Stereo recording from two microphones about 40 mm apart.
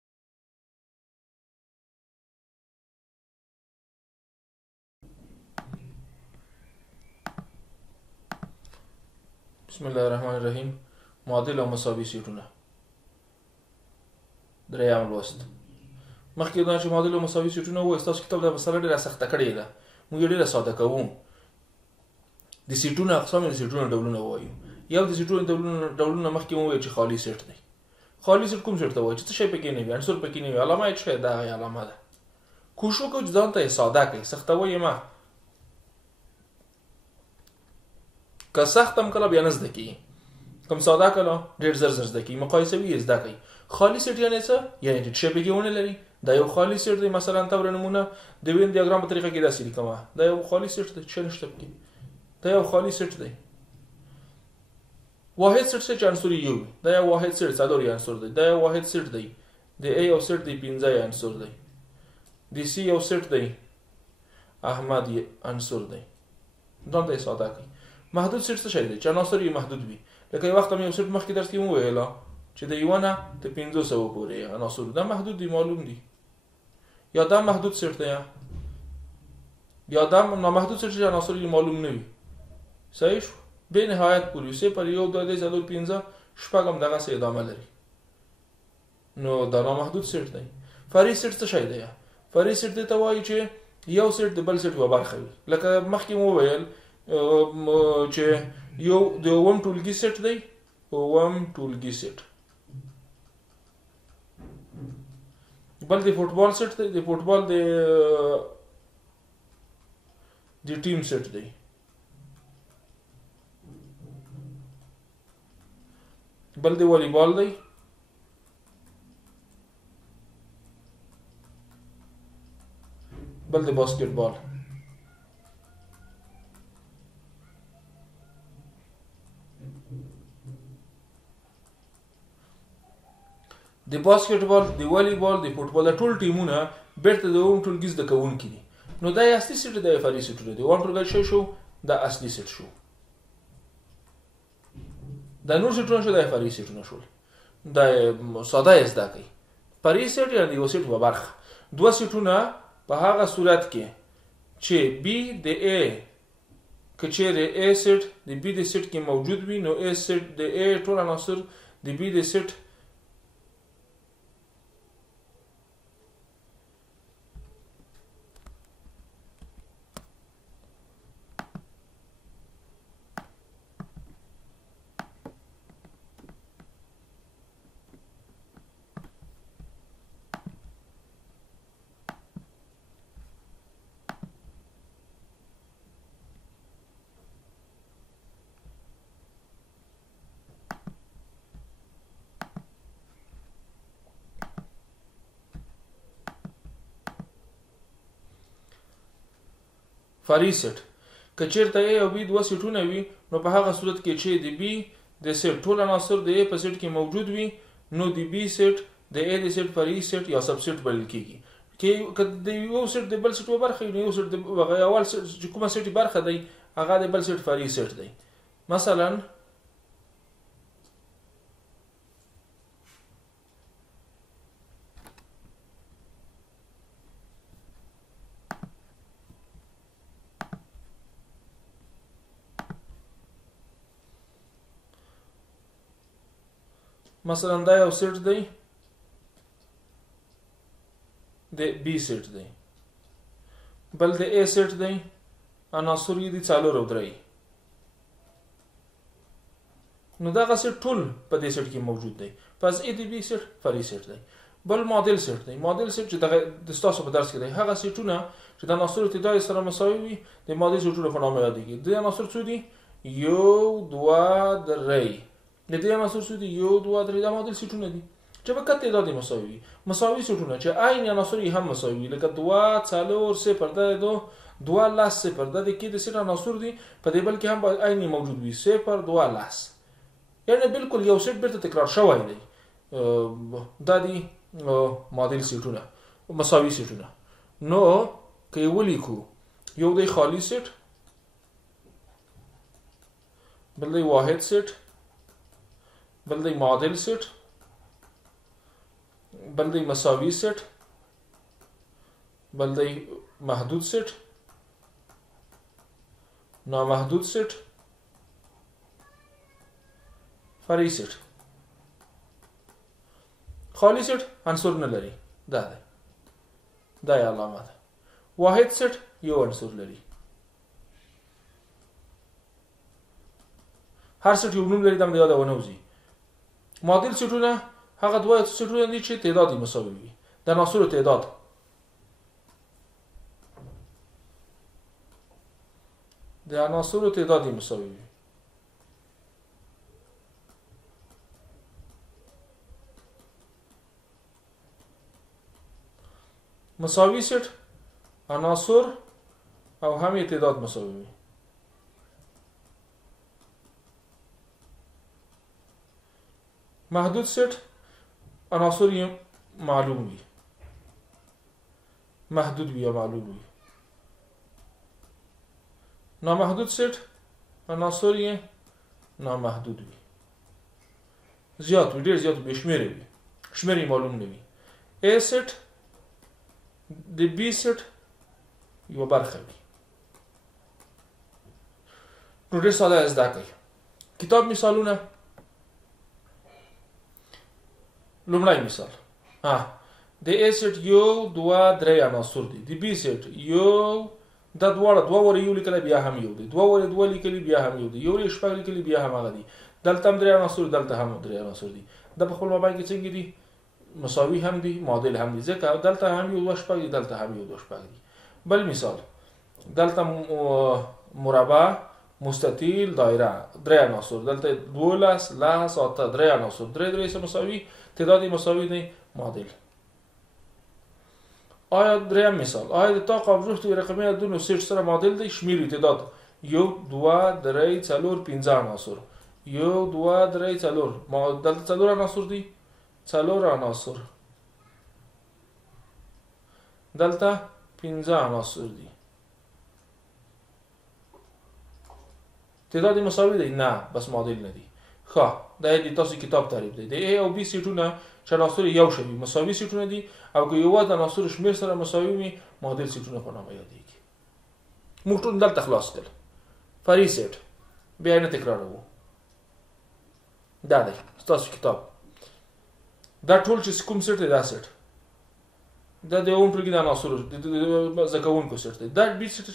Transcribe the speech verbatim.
बिस्मिल्लाहिर्रहमानिर्रहीम। معادل او مساوي سیټونه درېیم لوست. مخکې دا چې معادل او مساوي سیټونه وو، تاسو کتاب دا مسله ډېره سخته کړې ده، موږ ډېره ساده کوو. د سیټونو اقسام د سیټونو ډولونه وایو. یو د سیټونو ډولونه ډولونه مخکې مو وایي چې خالي سیټ دی. خالي سیټ کوم سیټ ته وایي چې څه شی پکې نه وي، عنصر پکې نه وي، علامه یې څه ده، علامه ده. کوشش وکړو چې ځان ته ساده کړئ، سختوي ما که سختم کله بیا نه زده کېږي، کوم ساده کله ډېر زر زر زده کېږي، مقایسوي یې زده کړئ. خالي سیټ یعنې څه؟ یعنې چې شی پکې ونه لري. دا یو خالي سیټ دی. مثلا تور نمونه د وین دیاګرام په طریقه کې داسې لیکم، دا یو خالي سیټ دی، څه نشته پکې، دا یو خالي سیټ دی. واحد سیټ څه چې عنصر یو وي، دا یو واحد سیټ څلور عنصر دی. دا یو واحد سیټ دی. د ا یو سیټ دی پنځه عنصر دی. د سی یو سیټ دی احمد عنصر دی. دا ته ساده کړئ. محدود سیټ څه شی دی؟ چې عناصر یې محدود وي. لکه یو وخت مې یو سیټ مخکې درس کې مو ویله چې د یو نه تر پنځو سوو پورې عناصر دا محدود دي، معلوم دي. یا دا محدود سیټ دی یا دا نامحدود سیټ چې عناصر یې معلوم نه وي. صحیح شو؟ به نهایت پورې سه پر یو دوه درې څلور پنځه شپږ هم دغه څه ادامه لري. نو دا نامحدود سیټ دی. فرعي سیټ څه شی دی؟ فرعي سیټ ته وایي چې یو سیټ د بل سیټ یوه برخه وي. لکه مخکې مو ویل چې یو د اووم ټولګي سیټ دی، اووم ټولګي سیټ. بل د فوټبال سیټ دی، د فوټبال د د ټیم سیټ دی. بل د والیبال دی. بل د باسکټ بال. د باسکټ بال، د والیبال، د فوټبال ټول ټیمونه بیرته د اووم ټولګي زده کوونکي دي. نو دا اصلي سیټ دی، فرعي سیټ دی. د اووم ټولګي شی شو، دا اصلي سیټ شو. دا نور سیټونه شو، دا فرعي سیټونه شول. دا ساده یې زده کړئ. فرعي سیټ یعنې یو سیټ یوه برخه. دوه سیټونه په هغه صورت کې چې بي د ا که چیرې ا سیټ د بي د سیټ کې موجود وي، نو ا سیټ د ا ټول عناصر د بي د سیټ فرعي سیټ. که چیرته ا او بي دوه سیټونه وي، نو په هغه صورت کې چې د بي د سیټ ټول عناصر د ا په سیټ کې موجود وي، نو د بي سیټ د ا د سیټ فرعي سیټ یا سب سیټ بلل کېږي. که د یو سیټ د بل سیټ یوه برخه وي، نو یو سیټ د اول سیټ چې کومه سیټ برخه دی هغه د بل سیټ فرعي سیټ دی. مثلا مثلا دا یو سیټ دی د بی سیټ دی بل د ا سیټ دی عناصر یې دي څلور او درې نو دغه سیټ ټول په دې سیټ کې موجود دی پس ا دی بی سیټ فری سیټ دی بل ماډل سیټ دی ماډل سیټ چې دغه د تاسو په درس کې دی هغه سیټونه چې د عناصر تعداد سره مساوي وي د ماډل سیټونو په نامه یادېږي د عناصر څو دي یو دوه درې د دې عناصر څو دي یو دوه درې د ماډل سیټونه دي چې په کته تعداد مساوي وي مساوي سیټونه چې عین عناصر یې هم مساوي وي لکه دوه څلور صفر د دو دوه لاس صفر د دې کې د سیټ عناصر دي په دې بل کې هم عین موجود وي صفر دوه لاس یعنی بالکل یو سیټ بیرته تکرار شوی دی دا دي ماډل سیټونه مساوي سیټونه نو که ولیکو یو دی خالی سیټ بل دی واحد سیټ بل دی ماډل سیټ بل دی مساوي سیټ بل دی محدود سیټ نامحدود سیټ فرعي سیټ خالی سیټ عنصر نه لري دا دی دا یې علامه ده واحد سیټ یو عنصر لري هر سیټ یو نوم لري دا مې یاد ونوځي ماډل سیټونه هغه دوه سیټونه دي چې تعداد یې مساوي وي د عناصرو تعداد د عناصرو تعداد یې مساوي وي مساوي سیټ عناصر او هم یې تعداد مساوي وي محدود سیټ عناصر یې معلوم وي محدود وي یا معلوم وي نامحدود سیټ عناصر یې نامحدود وي زیات وي ډېر زیات بې شمېره وي شمېر یې معلوم نه وي ا سیټ د بی سیټ یوه برخه وي نو ډېر ساده زده کړئ کتاب مثالونه لومړی مثال ها د ا سیټ یو دوه درې عناصر دي د بی سیټ یو دا دواړه دوه وره یو لیکلی بیا هم یو دی دوه وره دوه لیکلي بیا هم یو دی یو وره شپږ لیکلي بیا هم هغه دي دلته هم درې عناصر دلته هم درې عناصر دي دا په خپل مابین کې څنګه دي مساوي هم دي معادل هم دي ځکه دلته هم یو دوه شپږ دي دلته هم یو دوه شپږ دي بل مثال دلته مربع مستطیل دایره درې عناصر دلته دولس لس اته درې عناصر درې درې سره مساوي تعداد مساوي دی معادل آیا دریم مثال آیا د طاق او جفت رقمي عددونو سیټ سره معادل دی شمیر تعداد یو دوه درې څلور پنځه عناصر یو دوه درې څلور دلته څلور عناصر دي څلور عناصر دلته پنځه عناصر دي تعداد مساوي دی نه بس معادل نه دي ښه دا د تاسو کتاب تعریف دی د ا او بی سیټونه چې عناصر یو شوي مساوي سیټونه دي او که یوازې د عناصرو شمېر سره مساوي وي معادل سیټونه په نامه یادېږي موږ ټول دلته خلاص کړل فرعي سیټ بیا نه تکراروو دا دی ستاسو کتاب دا ټول چې کوم سیټ دی دا سیټ دا د اوم ټولګي د عناصرو د زده کوونکو سیټ دی دا بي سیټ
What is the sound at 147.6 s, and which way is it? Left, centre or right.
A man's voice, left.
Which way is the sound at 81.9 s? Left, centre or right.
Centre.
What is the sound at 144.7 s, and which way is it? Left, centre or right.
Thunder, centre.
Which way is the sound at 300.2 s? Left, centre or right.
Left.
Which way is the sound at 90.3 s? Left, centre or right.
Centre.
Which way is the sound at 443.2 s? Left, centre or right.
Centre.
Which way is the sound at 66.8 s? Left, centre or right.
Left.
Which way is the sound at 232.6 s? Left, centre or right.
Centre.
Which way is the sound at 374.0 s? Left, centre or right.
Centre.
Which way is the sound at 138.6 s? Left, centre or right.
Centre.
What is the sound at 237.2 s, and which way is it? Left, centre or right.
Speech, centre.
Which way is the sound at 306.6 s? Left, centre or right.
Centre.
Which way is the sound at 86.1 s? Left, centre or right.
Left.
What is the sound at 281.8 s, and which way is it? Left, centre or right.
Speech, centre.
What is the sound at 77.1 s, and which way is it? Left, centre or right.
Speech, left.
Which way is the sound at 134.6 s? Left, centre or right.
Centre.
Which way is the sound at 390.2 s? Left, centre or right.
Left.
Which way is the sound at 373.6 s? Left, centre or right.
Centre.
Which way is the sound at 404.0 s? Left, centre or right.
Centre.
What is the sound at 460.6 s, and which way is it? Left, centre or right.
Speech, left.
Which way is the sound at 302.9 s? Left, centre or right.
Centre.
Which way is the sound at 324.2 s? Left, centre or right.
Left.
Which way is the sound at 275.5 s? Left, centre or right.
Left.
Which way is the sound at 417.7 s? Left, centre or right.
Left.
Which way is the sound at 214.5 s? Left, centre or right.
Left.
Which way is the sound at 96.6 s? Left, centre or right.
Centre.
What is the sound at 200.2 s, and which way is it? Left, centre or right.
Speech, left.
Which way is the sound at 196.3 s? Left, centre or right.
Centre.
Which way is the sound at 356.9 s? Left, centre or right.
Left.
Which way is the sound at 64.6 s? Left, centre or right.
Centre.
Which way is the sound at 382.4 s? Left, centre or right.
Left.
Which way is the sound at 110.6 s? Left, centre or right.
Centre.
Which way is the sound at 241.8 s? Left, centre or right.
Left.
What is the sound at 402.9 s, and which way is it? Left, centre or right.
Speech, centre.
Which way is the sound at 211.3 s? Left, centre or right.
Centre.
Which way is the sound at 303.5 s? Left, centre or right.
Left.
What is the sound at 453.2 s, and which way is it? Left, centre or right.
Speech, centre.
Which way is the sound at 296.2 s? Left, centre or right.
Left.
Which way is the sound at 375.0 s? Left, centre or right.
Left.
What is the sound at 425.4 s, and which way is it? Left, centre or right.
Speech, centre.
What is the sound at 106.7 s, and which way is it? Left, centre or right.
Speech, centre.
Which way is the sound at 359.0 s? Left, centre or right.
Centre.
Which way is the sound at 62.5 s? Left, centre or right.
Left.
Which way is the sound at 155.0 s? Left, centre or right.
Centre.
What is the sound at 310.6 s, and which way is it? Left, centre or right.
Speech, centre.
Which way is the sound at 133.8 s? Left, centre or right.
Centre.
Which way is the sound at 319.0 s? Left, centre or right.
Centre.